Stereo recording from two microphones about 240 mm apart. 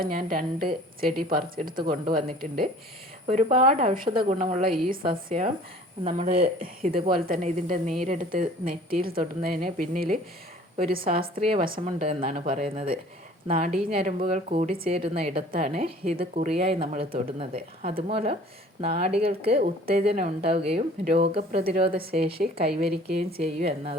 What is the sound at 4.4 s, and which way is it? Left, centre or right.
Speech, right.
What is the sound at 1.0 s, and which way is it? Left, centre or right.
Speech, right.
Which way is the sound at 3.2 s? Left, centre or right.
Right.